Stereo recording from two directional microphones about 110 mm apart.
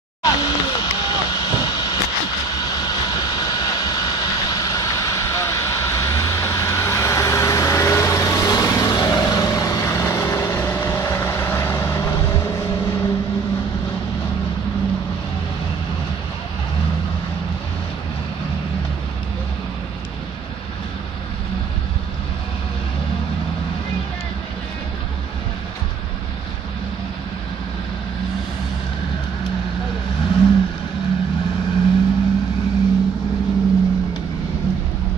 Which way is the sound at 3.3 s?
35° left (ahead or behind).